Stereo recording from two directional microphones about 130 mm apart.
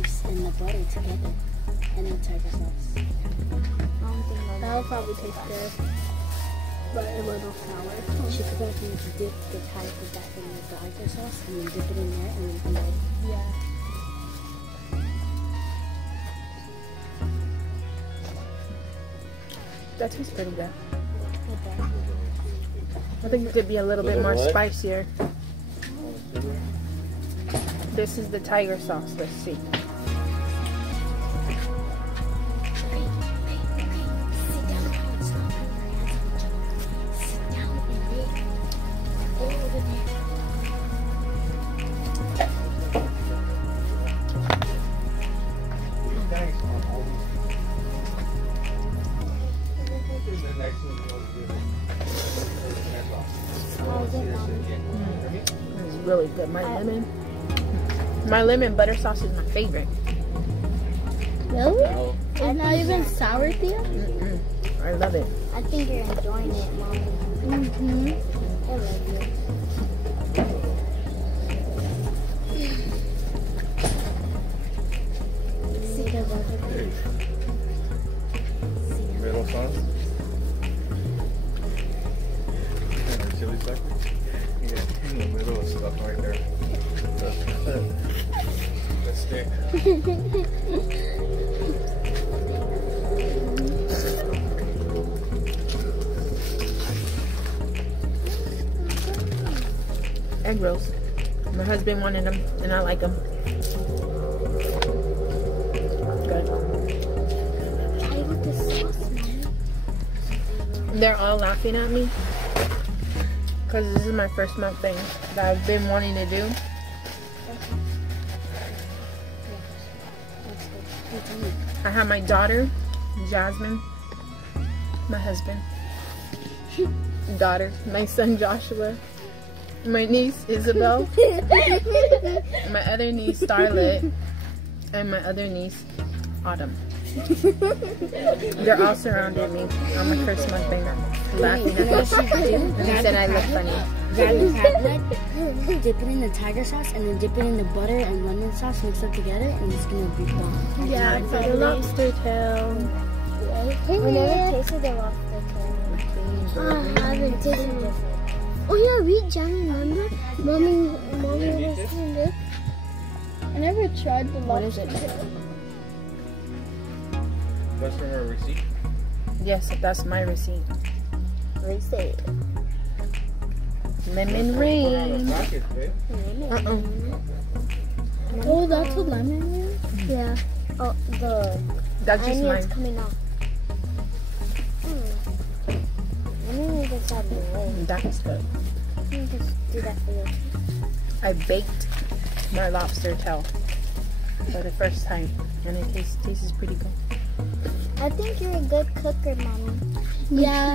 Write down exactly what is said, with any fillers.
mix in the butter together and then tartar sauce. That'll probably taste good, but a little sour. She could like dip the type of that in the tartar sauce and then dip it in there and then eat it. Yeah. That tastes pretty good. I think it could be a little bit more spicier. This is the tiger sauce. Let's see. It's really good. My lemon, my lemon butter sauce is my favorite. Really? It's not even sour, Thea? Mm-mm. I love it. I think you're enjoying it, Mom. Mm-hmm. I love you. Middle sauce. And chili pepper. Yeah, in the middle of stuff right there. That's it. Egg rolls. My husband wanted them, and I like them. Good. Try with the sauce, man. They're all laughing at me because this is my first month thing that I've been wanting to do. I have my daughter, Jasmine, my husband, daughter, my son Joshua, my niece Isabel, my other niece Starlet, and my other niece Autumn. They're all surrounding me on my first month thing, laughing at me. And they said I look funny. Grab the crab leg, dip it in the tiger sauce, and then dip it in the butter and lemon sauce mixed up together, and it's gonna be bomb. Yeah, it's like a lobster tail. I never tasted the lobster tail. Oh, I haven't tasted it. Oh yeah, we Johnny, remember? Mommy, mommy was doing this. I never tried the lobster tail. That's from her receipt? Yes, that's my receipt. Receipt. Lemon rain. Uh-uh. Oh, that's a lemon rain? Mm-hmm. Yeah. Oh, the that's just mine. Coming out. Hmm. Let me make this out of the way. That is good. Let me just do that for you. I baked my lobster tail for the first time, and it tastes tastes pretty good. I think you're a good cooker, Mommy. Yeah.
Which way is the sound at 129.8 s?
25° left (ahead or behind).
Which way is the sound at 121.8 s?
25° left (ahead or behind).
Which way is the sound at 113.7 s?
25° left (ahead or behind).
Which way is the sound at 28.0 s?
35° left (ahead or behind).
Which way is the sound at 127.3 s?
25° left (ahead or behind).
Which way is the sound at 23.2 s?
30° left (ahead or behind).